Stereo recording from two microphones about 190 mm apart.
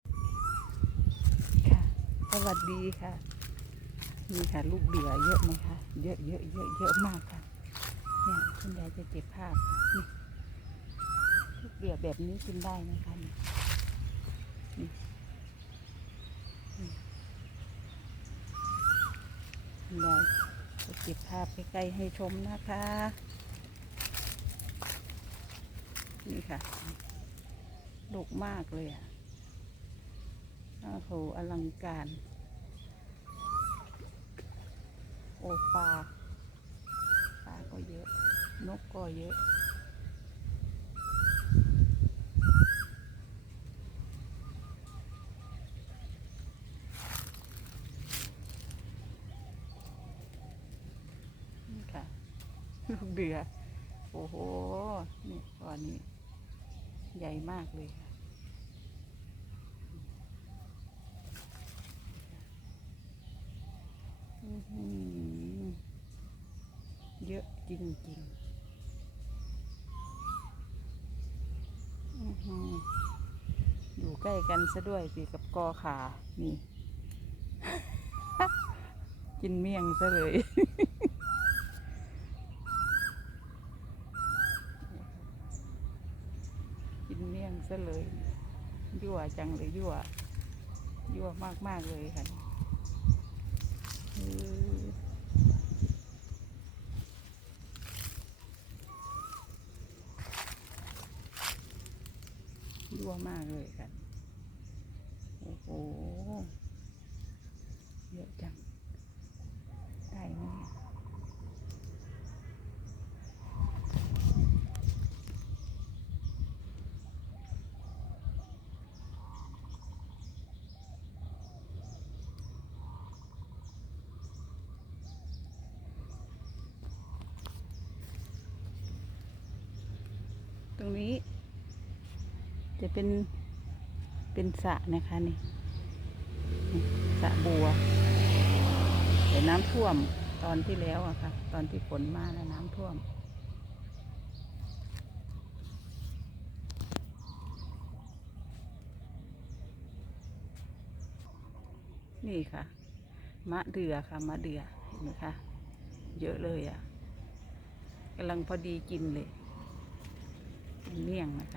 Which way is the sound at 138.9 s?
25° left (ahead or behind).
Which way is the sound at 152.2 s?
5° right (ahead or behind).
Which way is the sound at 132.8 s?
15° right (ahead or behind).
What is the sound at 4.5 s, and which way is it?
Speech, 5° left (ahead or behind).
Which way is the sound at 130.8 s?
Centre (ahead or behind).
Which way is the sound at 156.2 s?
Centre (ahead or behind).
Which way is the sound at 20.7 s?
15° left (ahead or behind).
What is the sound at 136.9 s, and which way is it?
Vehicle, 65° right (ahead or behind).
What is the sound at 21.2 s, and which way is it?
Speech, centre (ahead or behind).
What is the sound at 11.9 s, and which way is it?
Speech, 5° left (ahead or behind).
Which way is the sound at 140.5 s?
10° right (ahead or behind).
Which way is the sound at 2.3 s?
15° left (ahead or behind).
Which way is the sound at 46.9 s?
10° left (ahead or behind).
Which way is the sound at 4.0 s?
15° left (ahead or behind).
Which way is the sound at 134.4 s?
5° right (ahead or behind).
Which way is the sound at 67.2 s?
Centre (ahead or behind).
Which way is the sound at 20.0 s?
25° right (ahead or behind).